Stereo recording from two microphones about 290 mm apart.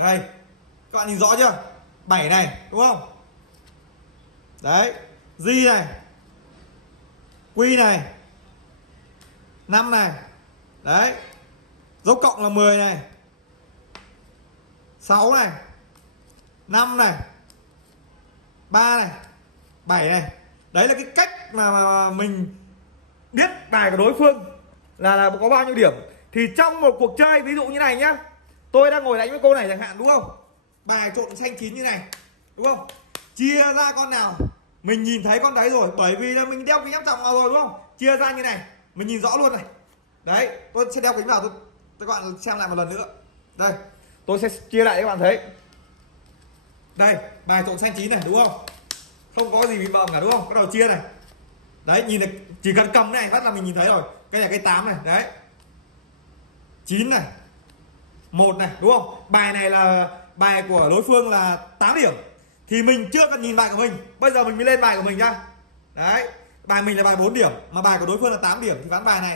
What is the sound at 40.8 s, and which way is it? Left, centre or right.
A man's voice, left.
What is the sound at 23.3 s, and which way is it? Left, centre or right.
A man's voice, left.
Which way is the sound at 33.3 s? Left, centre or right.
Left.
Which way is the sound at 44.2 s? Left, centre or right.
Left.